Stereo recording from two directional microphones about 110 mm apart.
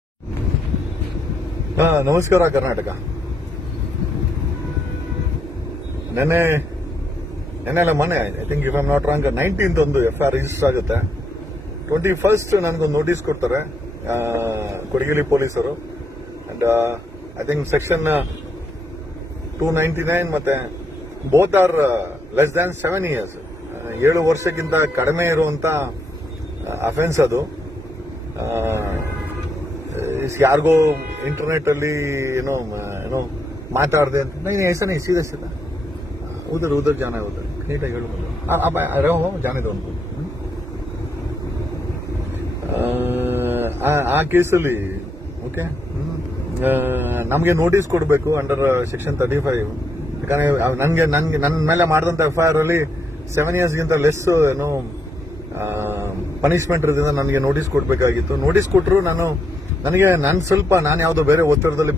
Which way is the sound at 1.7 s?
25° right (ahead or behind).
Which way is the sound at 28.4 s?
20° right (ahead or behind).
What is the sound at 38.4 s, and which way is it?
Speech, 20° right (ahead or behind).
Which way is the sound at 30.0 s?
20° right (ahead or behind).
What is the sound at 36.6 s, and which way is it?
Speech, 25° right (ahead or behind).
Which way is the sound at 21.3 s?
25° right (ahead or behind).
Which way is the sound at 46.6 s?
15° right (ahead or behind).